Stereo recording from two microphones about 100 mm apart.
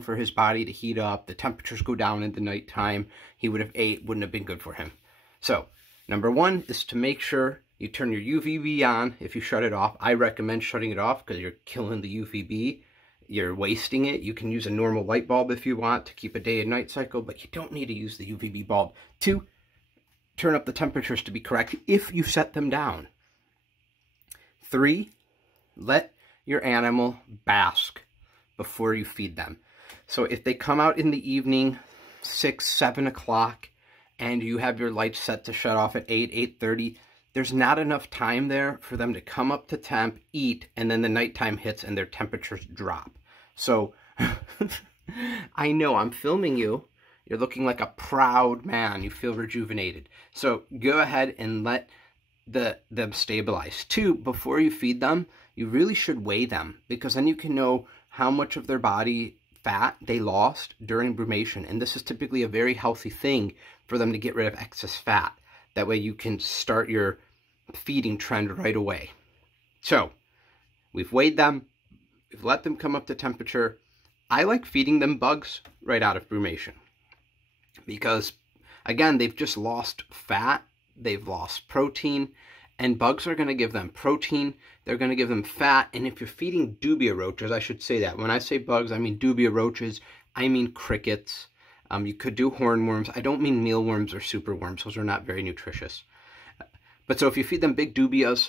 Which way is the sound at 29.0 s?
25° right (ahead or behind).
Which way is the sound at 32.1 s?
40° right (ahead or behind).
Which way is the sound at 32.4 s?
35° right (ahead or behind).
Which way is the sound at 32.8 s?
10° right (ahead or behind).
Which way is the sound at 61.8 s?
40° right (ahead or behind).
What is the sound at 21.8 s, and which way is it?
Speech, 25° right (ahead or behind).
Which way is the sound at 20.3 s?
15° right (ahead or behind).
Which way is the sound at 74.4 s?
5° right (ahead or behind).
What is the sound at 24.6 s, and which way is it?
Speech, 25° right (ahead or behind).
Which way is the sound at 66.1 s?
10° right (ahead or behind).